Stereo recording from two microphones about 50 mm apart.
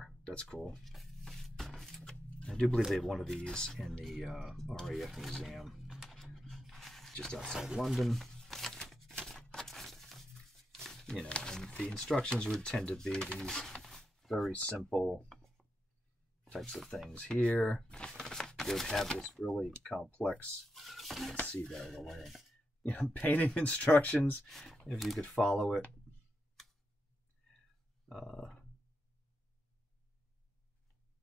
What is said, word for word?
That's cool. I do believe they have one of these in the uh, R A F Museum, just outside London. You know, and the instructions would tend to be these very simple types of things here. They would have this really complex, you can see that with the lighting, you know, painting instructions, if you could follow it. Uh,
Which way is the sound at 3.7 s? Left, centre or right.
Centre.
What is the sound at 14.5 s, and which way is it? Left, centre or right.
Speech, left.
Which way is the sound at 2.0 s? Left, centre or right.
Centre.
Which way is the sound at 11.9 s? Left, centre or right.
Centre.